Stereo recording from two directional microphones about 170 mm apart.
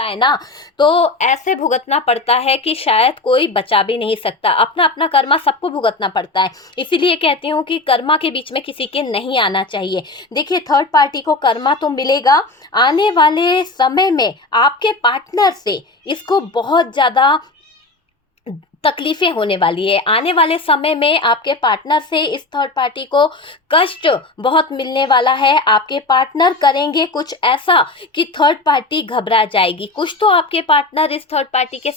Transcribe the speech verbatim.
है ना, तो ऐसे भुगतना पड़ता है कि शायद कोई बचा भी नहीं सकता। अपना अपना कर्मा सबको भुगतना पड़ता है, इसीलिए कहती हूँ कि कर्मा के बीच में किसी के नहीं आना चाहिए। देखिए, थर्ड पार्टी को कर्मा तो मिलेगा, आने वाले समय में आपके पार्टनर से इसको बहुत ज़्यादा तकलीफ़ें होने वाली है। आने वाले समय में आपके पार्टनर से इस थर्ड पार्टी को कष्ट बहुत मिलने वाला है। आपके पार्टनर करेंगे कुछ ऐसा कि थर्ड पार्टी घबरा जाएगी। कुछ तो आपके पार्टनर इस थर्ड पार्टी के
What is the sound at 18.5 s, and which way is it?
A woman's voice, 30° left (ahead or behind).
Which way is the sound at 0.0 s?
30° left (ahead or behind).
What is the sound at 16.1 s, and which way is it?
A woman's voice, 25° left (ahead or behind).